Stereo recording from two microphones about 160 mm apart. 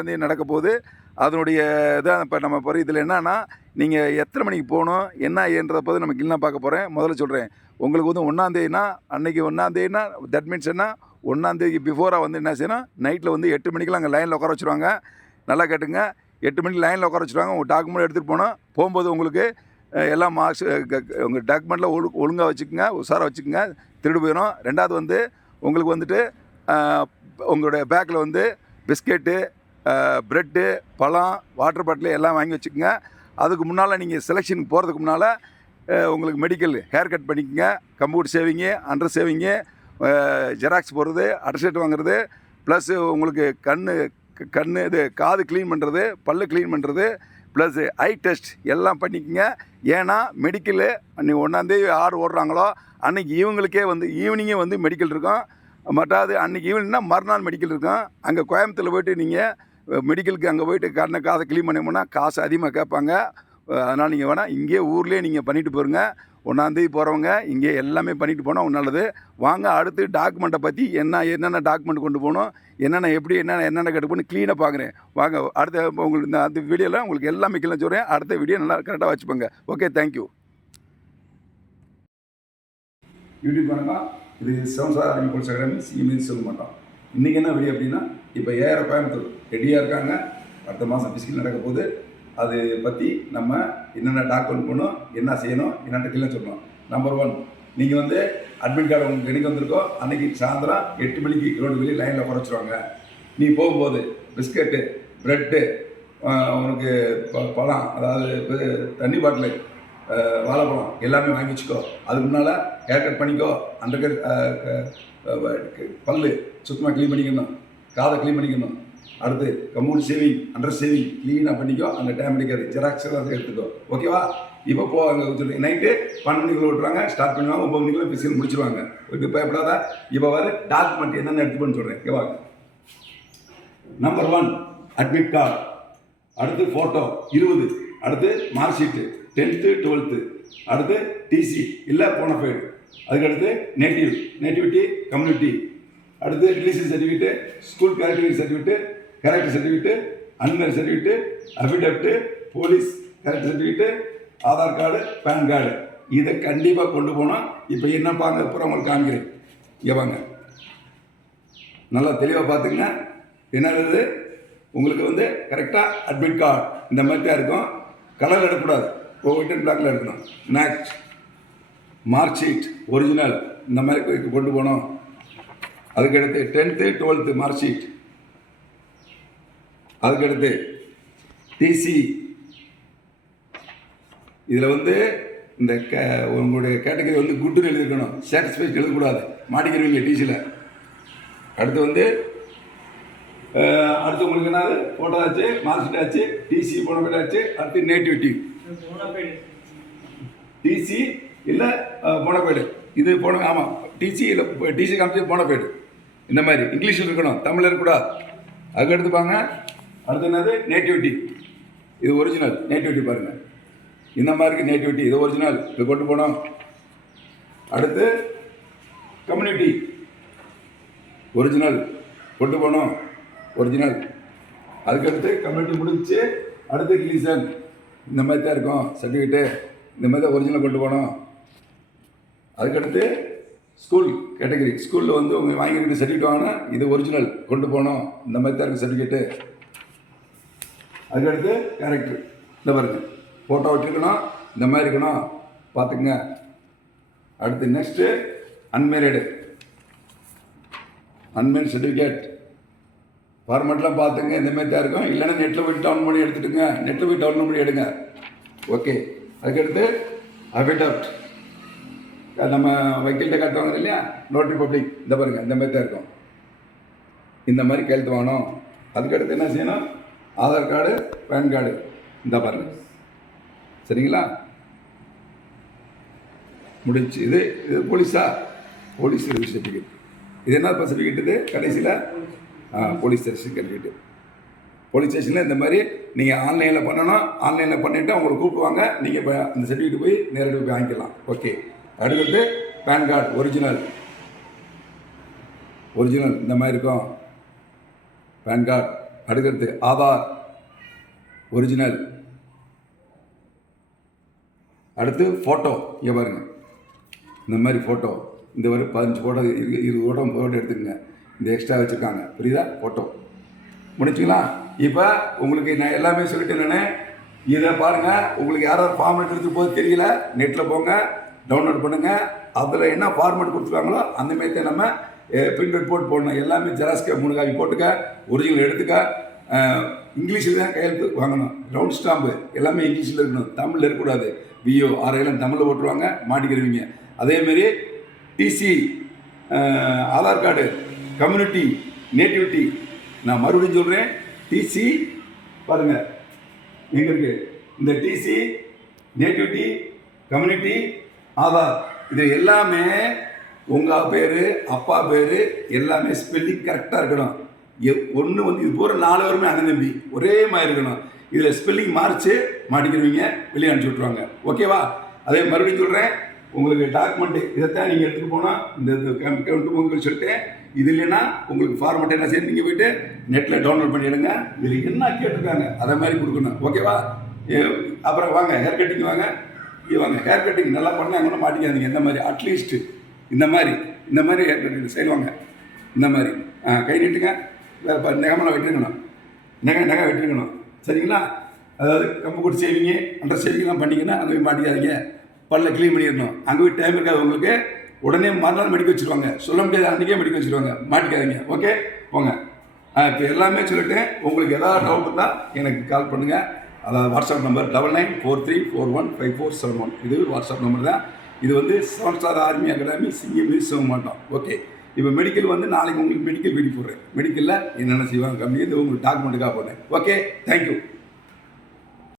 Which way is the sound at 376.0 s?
45° left (ahead or behind).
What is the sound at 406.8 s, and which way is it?
A man's voice, 30° left (ahead or behind).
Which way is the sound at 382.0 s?
50° left (ahead or behind).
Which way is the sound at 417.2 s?
30° left (ahead or behind).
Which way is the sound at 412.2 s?
30° left (ahead or behind).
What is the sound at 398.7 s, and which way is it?
A man's voice, 45° left (ahead or behind).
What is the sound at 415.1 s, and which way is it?
A man's voice, 25° left (ahead or behind).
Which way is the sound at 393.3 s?
50° left (ahead or behind).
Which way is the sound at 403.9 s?
20° left (ahead or behind).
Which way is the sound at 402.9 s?
35° left (ahead or behind).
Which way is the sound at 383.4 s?
70° left (ahead or behind).